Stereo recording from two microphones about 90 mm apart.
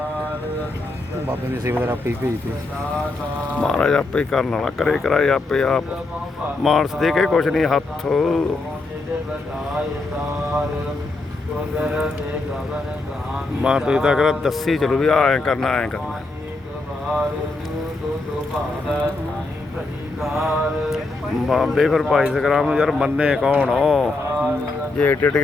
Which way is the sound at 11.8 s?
10° right (ahead or behind).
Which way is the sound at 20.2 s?
Centre (ahead or behind).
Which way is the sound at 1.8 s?
25° right (ahead or behind).